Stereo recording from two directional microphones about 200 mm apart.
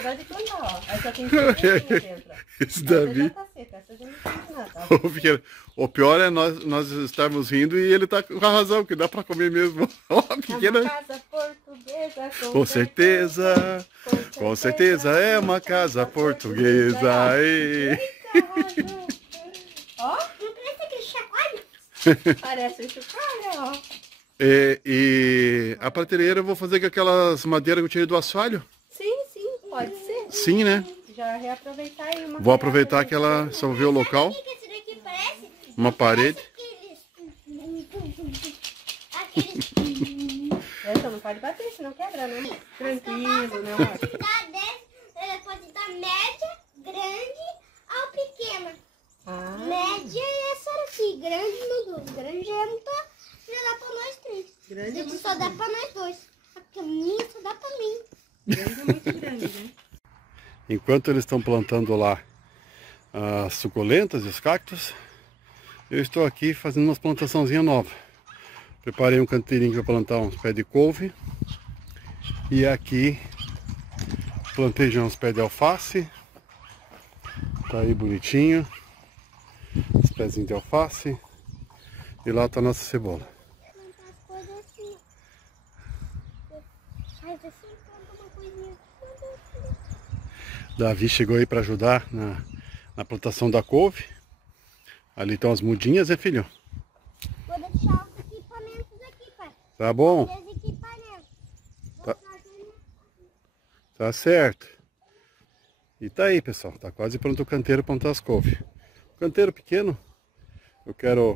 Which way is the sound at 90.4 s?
5° left (ahead or behind).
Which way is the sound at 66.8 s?
5° left (ahead or behind).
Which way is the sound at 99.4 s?
Centre (ahead or behind).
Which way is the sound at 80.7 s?
10° left (ahead or behind).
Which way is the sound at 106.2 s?
10° left (ahead or behind).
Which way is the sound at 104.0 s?
15° left (ahead or behind).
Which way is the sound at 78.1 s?
5° right (ahead or behind).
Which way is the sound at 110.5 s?
5° left (ahead or behind).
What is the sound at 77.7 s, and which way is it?
Speech, 25° right (ahead or behind).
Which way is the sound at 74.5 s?
5° left (ahead or behind).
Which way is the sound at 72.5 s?
10° left (ahead or behind).